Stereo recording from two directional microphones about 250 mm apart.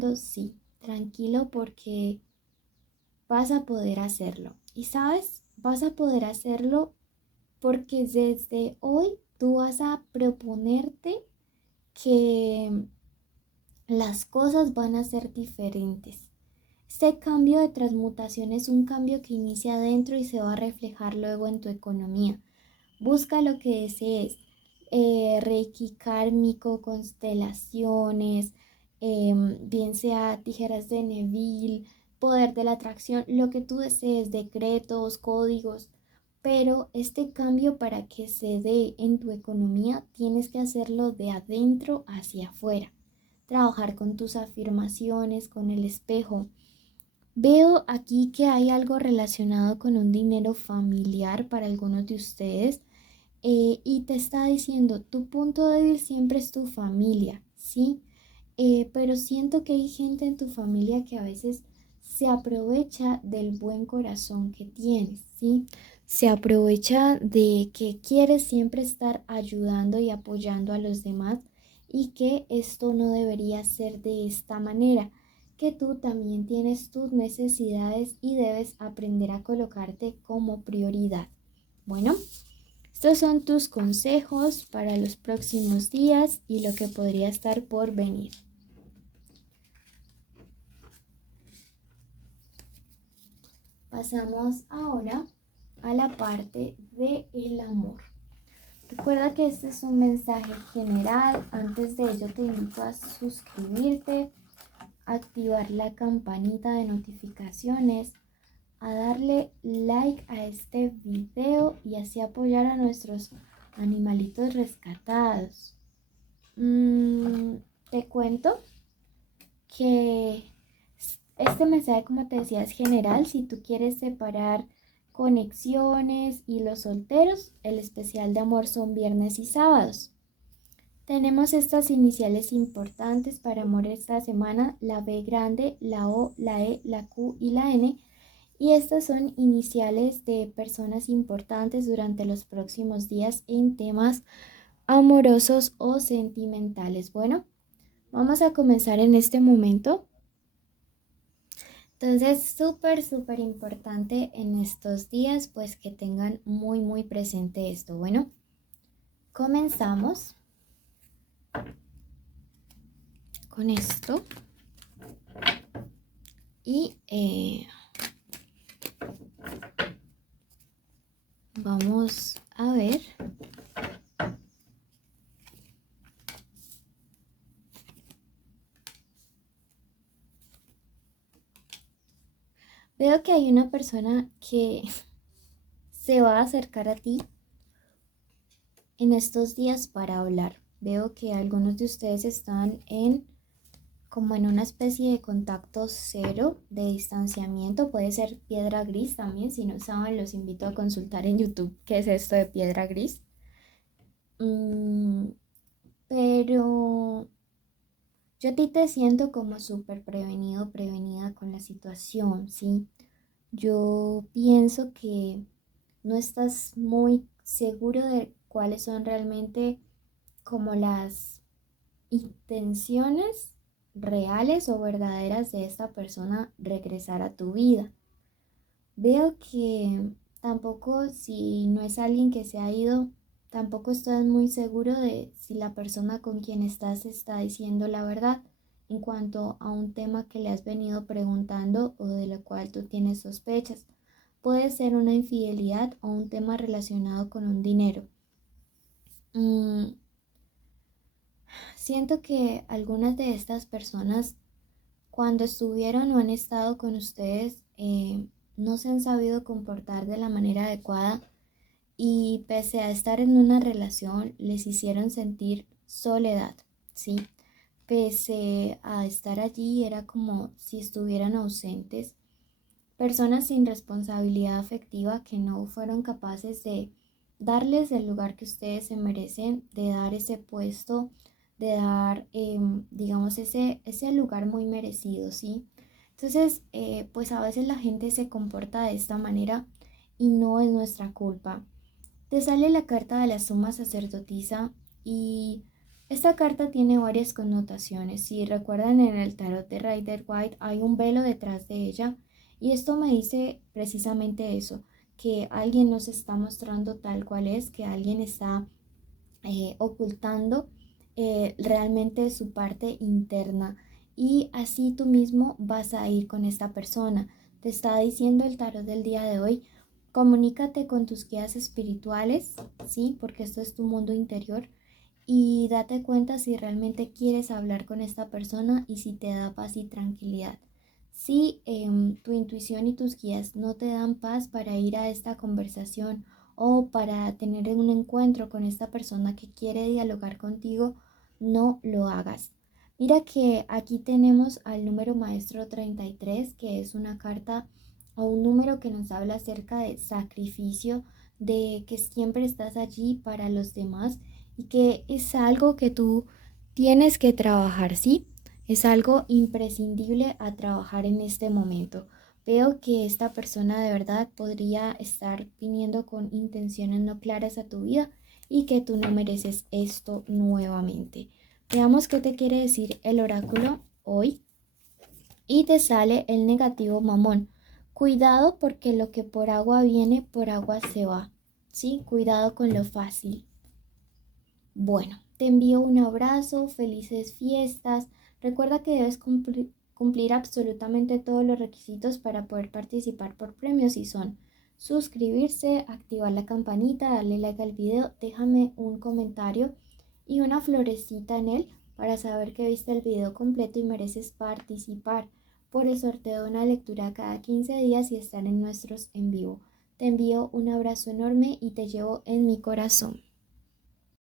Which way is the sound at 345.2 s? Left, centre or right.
Right.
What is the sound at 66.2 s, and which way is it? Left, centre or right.
Speech, right.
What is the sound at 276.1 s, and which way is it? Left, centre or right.
A woman's voice, right.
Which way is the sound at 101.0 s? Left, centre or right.
Right.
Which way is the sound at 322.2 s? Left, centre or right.
Right.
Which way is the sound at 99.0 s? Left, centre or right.
Right.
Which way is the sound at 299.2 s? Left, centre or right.
Right.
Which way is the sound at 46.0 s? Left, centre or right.
Right.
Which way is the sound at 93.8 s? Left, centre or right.
Right.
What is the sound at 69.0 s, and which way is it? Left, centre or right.
Child singing, right.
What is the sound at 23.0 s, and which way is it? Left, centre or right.
Speech, right.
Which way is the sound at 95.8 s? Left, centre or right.
Right.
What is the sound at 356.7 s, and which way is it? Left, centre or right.
A woman's voice, right.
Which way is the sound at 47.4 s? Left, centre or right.
Right.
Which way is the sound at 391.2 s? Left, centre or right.
Right.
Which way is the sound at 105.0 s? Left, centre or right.
Right.